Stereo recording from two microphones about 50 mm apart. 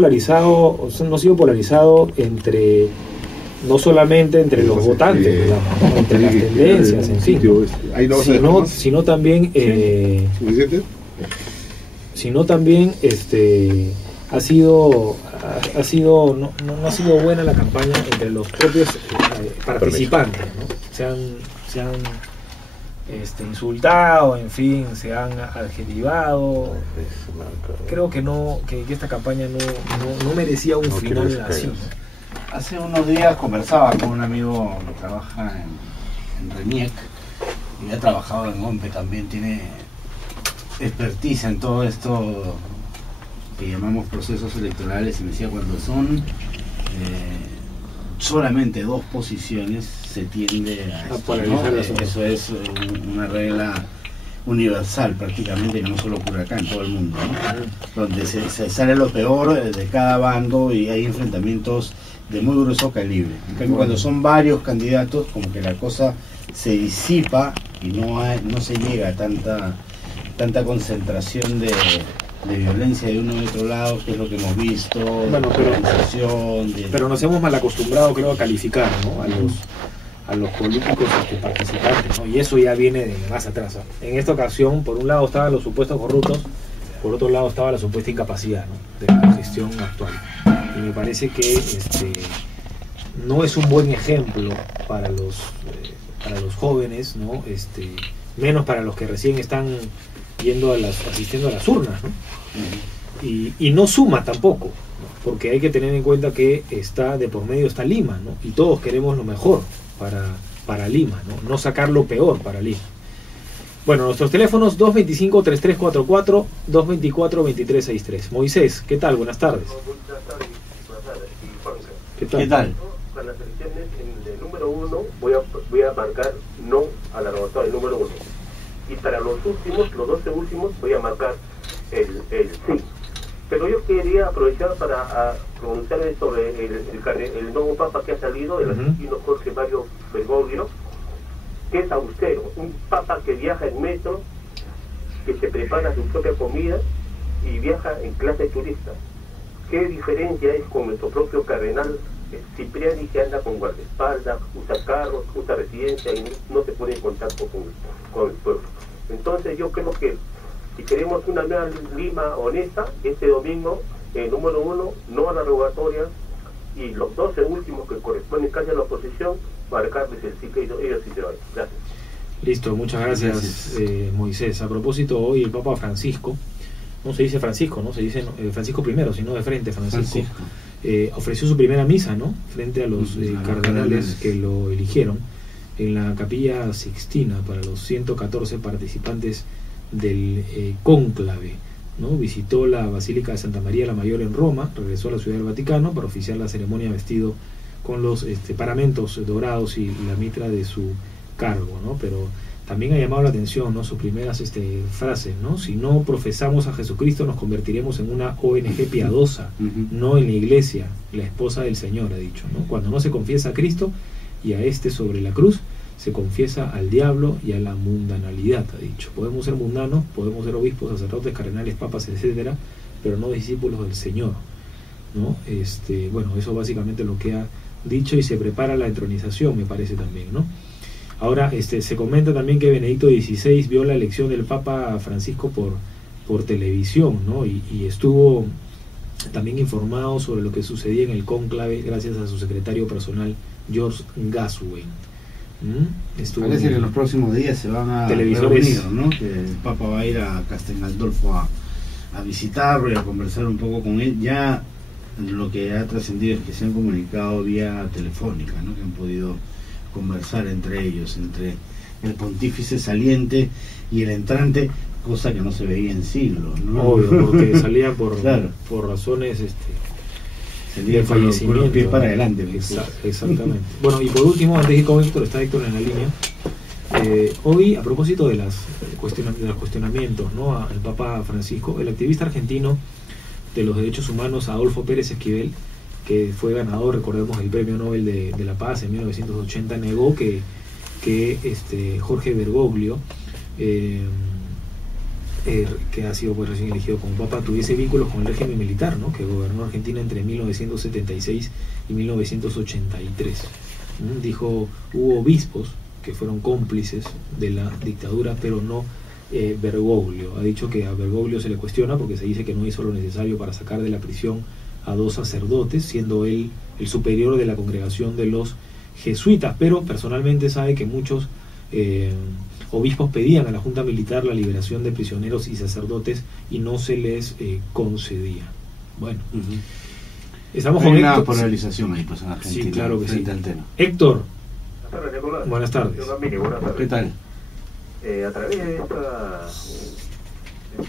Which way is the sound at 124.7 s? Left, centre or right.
Centre.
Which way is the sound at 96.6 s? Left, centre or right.
Centre.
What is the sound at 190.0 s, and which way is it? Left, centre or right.
Speech, centre.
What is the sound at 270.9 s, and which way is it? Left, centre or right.
A man's voice, centre.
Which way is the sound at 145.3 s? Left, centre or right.
Centre.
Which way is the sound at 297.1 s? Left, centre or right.
Centre.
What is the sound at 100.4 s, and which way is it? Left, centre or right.
Speech, centre.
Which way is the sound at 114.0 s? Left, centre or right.
Centre.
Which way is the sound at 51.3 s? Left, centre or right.
Centre.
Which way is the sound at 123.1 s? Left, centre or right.
Centre.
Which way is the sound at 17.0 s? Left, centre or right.
Centre.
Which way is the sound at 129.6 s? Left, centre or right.
Centre.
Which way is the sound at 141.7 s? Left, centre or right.
Centre.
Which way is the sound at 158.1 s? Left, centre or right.
Centre.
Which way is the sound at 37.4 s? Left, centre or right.
Centre.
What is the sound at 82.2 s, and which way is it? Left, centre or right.
Speech, centre.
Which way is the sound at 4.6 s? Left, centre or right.
Centre.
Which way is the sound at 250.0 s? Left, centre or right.
Centre.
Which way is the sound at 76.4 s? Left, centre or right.
Centre.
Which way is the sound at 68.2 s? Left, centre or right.
Centre.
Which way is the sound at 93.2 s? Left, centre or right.
Centre.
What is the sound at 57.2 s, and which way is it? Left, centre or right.
Speech, centre.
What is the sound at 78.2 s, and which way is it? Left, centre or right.
Speech, right.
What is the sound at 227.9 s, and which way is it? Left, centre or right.
Speech, centre.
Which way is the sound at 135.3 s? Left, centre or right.
Centre.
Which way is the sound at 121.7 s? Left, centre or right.
Left.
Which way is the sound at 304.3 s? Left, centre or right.
Centre.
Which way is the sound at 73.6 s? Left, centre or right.
Centre.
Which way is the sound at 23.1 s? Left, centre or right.
Centre.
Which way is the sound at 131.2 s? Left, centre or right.
Centre.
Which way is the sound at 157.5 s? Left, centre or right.
Left.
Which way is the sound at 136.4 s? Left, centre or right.
Centre.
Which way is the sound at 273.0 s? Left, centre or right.
Centre.